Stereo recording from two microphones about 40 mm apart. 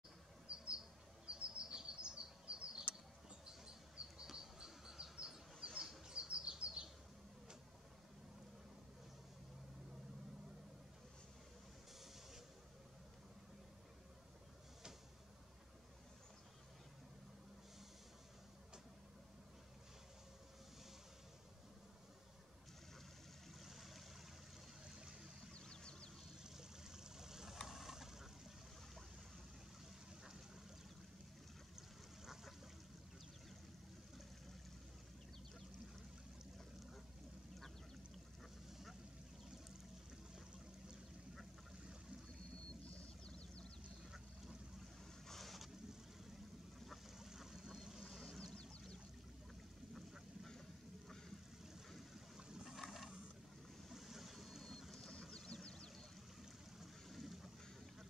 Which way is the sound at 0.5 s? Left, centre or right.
Right.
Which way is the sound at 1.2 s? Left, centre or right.
Right.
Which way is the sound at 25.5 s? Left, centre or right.
Left.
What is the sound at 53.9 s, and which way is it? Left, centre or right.
Boat, centre.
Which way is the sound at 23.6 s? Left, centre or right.
Centre.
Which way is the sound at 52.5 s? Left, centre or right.
Centre.